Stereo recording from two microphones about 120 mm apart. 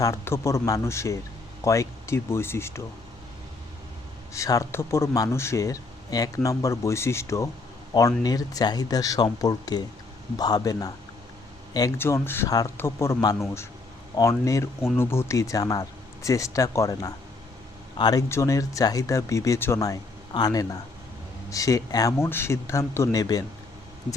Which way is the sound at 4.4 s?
25° left (ahead or behind).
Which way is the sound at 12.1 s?
20° left (ahead or behind).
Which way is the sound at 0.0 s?
25° left (ahead or behind).